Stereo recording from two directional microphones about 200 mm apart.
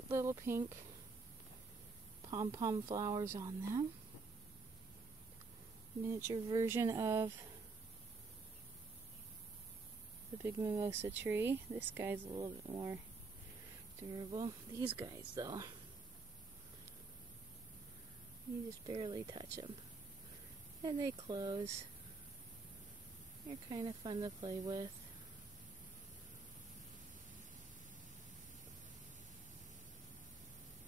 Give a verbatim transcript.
little pink pom-pom flowers on them. Miniature version of the big mimosa tree. This guy's a little bit more durable. These guys, though, you just barely touch them. And they close. They're kind of fun to play with.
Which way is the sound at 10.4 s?
15° right (ahead or behind).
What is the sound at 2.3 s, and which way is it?
Speech, 20° right (ahead or behind).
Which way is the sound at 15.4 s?
15° right (ahead or behind).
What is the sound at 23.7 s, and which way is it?
Speech, 25° right (ahead or behind).